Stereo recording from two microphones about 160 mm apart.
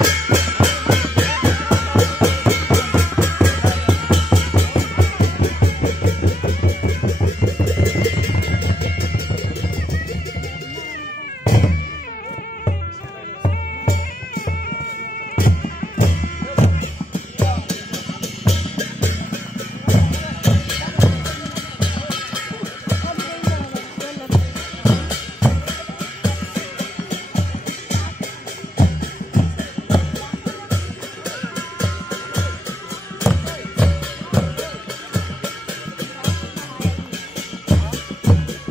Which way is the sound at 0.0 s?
10° right (ahead or behind).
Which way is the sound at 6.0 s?
65° left (ahead or behind).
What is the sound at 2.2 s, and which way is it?
Music, 20° left (ahead or behind).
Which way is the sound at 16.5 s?
40° left (ahead or behind).